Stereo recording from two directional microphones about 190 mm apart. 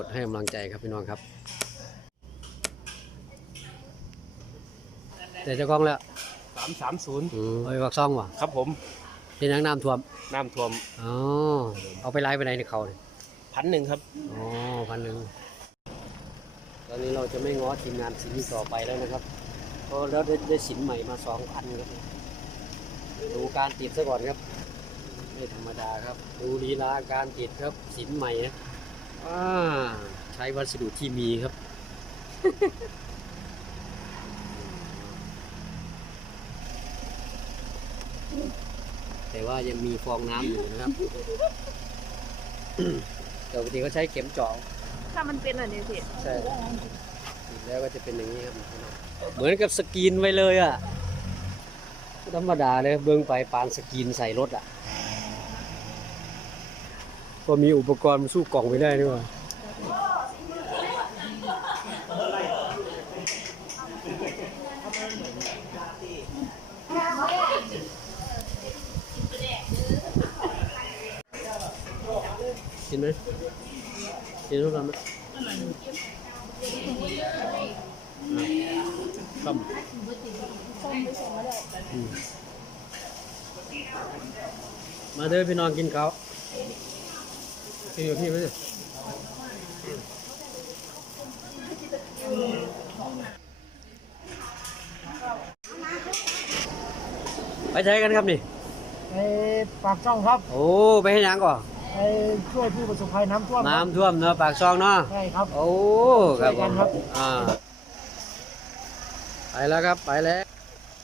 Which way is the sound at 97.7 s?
5° left (ahead or behind).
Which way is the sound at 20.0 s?
20° right (ahead or behind).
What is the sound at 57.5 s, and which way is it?
Speech, 10° right (ahead or behind).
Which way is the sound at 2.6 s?
Centre (ahead or behind).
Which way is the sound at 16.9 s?
5° right (ahead or behind).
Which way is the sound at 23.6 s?
20° right (ahead or behind).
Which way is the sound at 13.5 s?
50° right (ahead or behind).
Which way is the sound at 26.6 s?
30° right (ahead or behind).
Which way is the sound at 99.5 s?
10° left (ahead or behind).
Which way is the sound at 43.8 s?
Centre (ahead or behind).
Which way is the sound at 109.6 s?
Centre (ahead or behind).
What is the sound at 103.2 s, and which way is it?
Speech, 10° left (ahead or behind).